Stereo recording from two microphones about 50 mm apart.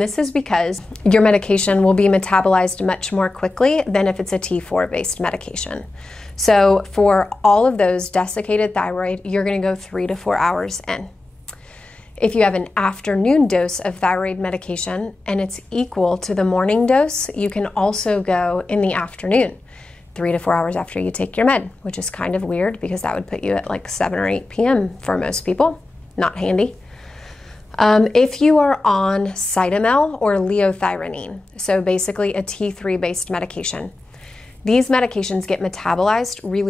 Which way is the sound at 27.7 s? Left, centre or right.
Centre.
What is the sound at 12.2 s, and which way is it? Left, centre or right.
A woman's voice, left.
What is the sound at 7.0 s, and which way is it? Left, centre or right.
A woman's voice, centre.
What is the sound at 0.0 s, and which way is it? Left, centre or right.
A woman's voice, centre.